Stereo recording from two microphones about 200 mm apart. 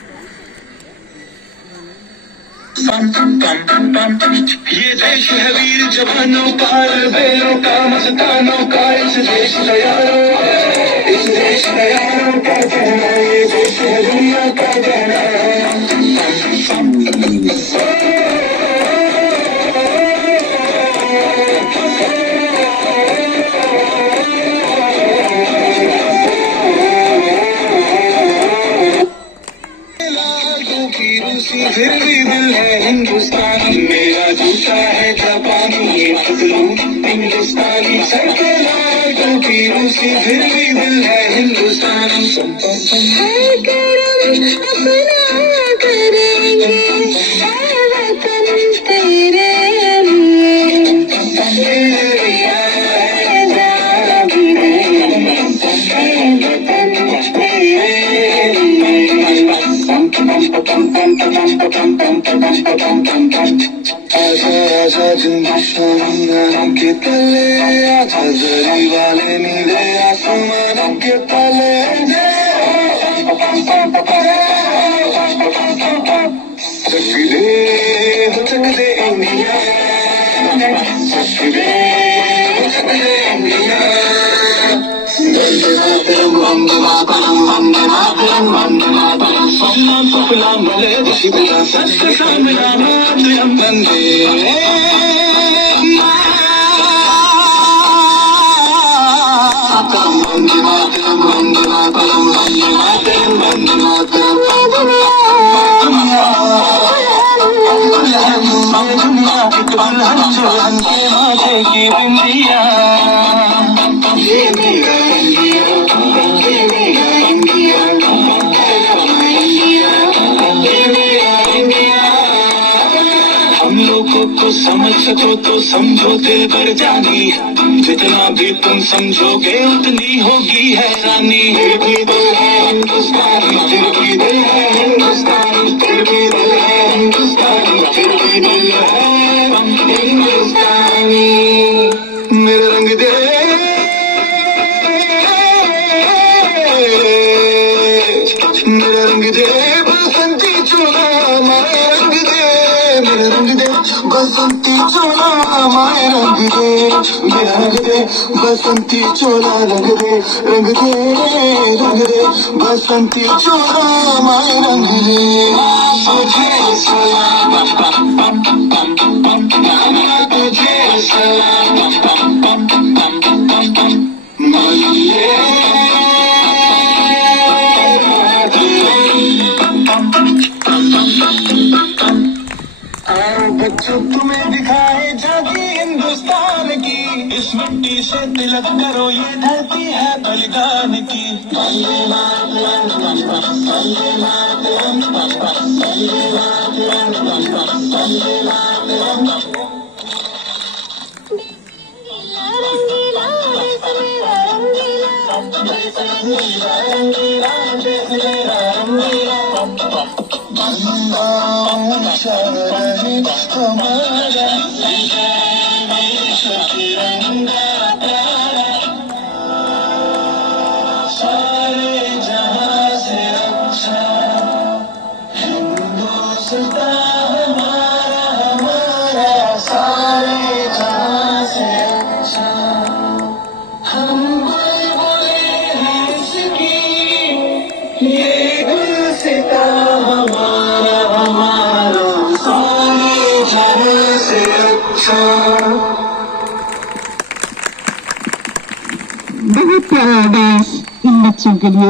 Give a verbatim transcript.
ये देश है वीर जवानों का, बेरों का, मस्तानों का, इस देश का यारों, इस देश का यारों का कहना, ये देश है दुनिया का कहना। फिर भी दिल है हिंदुस्तानी, मेरा जूता है जापानी, ये पतलून हिंदुस्तानी, सर पे लाल टोपी रूसी, फिर भी दिल है हिंदुस्तानी। है करम अपना करेंगे वतन तेरे आजा आजा जिंदगानी के तले, आजा जरी वाले नीले आसमानों के तले। चकदे हो चकदे इंडिया, चकदे हो चकदे इंडिया। वंदे मातरम वंदे मातरम वंदे मातरम वंदे मातरम, सलाम सलाम भले शिवला सत्य सामना मातरम वंदे मातरम वंदे मातरम वंदे मातरम वंदे मातरम वंदे मातरम। माथे की बिंदिया ये मेरा इंडिया, ये मेरा इंडिया, ये मेरा इंडिया। हम लोगों को समझ सको तो समझो दिल भर जानी, जितना भी तुम समझोगे उतनी होगी हैरानी। फिर भी दिल है हिंदुस्तानी, फिर भी दिल है हिंदुस्तानी, फिर भी दिल है हिंदुस्तानी, फिर भी दिल है हिंदुस्तानी। मेरे रंग दे मेरा रंग दे बसंती चूना, माए रंग दे मेरा रंग दे बसंती चोला, माए रंग दे मेरा रंग दे बसंती चोला, रंग दे रंग दे रंग दे बसंती चोला, माए रंग दे। तुझे सलाम तुझे सलाम मालिए बच्चों तुम्हें दिखाए झांकी हिंदुस्तान की, इस मिट्टी से तिलक करो ये धरती है बलिदान की। वंदे मातरम वंदे मातरम वंदे मातरम वंदे मातरम। रंगीला देश मेरा रंगीला, देश मेरा रंगीला, देश मेरा रंगीला। जिंदा ऊंचा रहे हमारा देश तिरंगा प्यारा, सारे जहां से अच्छा हिंदुस्तान हमारा, हमारा सारे जहां से अच्छा। हम बुलबुले हैं इसकी, ये गुलसिता हमारा, हमारा सारे जहां से अच्छा। बहुत प्यारा आवाज इन बच्चों के लिए।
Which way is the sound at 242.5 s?
30° right (ahead or behind).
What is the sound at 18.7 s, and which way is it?
Music, 55° right (ahead or behind).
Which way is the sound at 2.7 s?
50° right (ahead or behind).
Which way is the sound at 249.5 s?
55° right (ahead or behind).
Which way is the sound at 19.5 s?
35° right (ahead or behind).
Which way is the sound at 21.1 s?
35° right (ahead or behind).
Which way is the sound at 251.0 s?
20° right (ahead or behind).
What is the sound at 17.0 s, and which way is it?
Music, 35° right (ahead or behind).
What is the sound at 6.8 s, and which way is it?
Music, 65° right (ahead or behind).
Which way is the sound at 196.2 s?
40° right (ahead or behind).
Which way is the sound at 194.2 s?
35° right (ahead or behind).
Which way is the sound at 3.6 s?
90° right.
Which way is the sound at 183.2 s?
60° right (ahead or behind).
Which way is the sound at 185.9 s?
60° right (ahead or behind).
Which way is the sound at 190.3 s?
65° right (ahead or behind).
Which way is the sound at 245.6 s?
45° right (ahead or behind).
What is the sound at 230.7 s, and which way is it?
Music, 20° left (ahead or behind).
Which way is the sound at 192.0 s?
35° right (ahead or behind).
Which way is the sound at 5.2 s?
50° right (ahead or behind).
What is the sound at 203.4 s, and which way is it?
Music, 75° right (ahead or behind).